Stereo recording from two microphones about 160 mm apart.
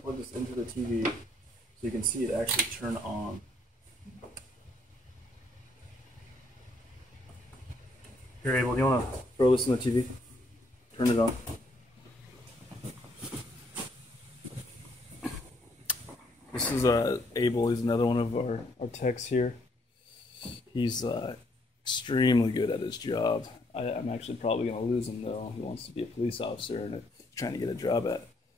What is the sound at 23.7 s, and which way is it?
Speech, 40° left (ahead or behind).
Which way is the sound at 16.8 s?
20° left (ahead or behind).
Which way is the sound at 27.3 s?
20° left (ahead or behind).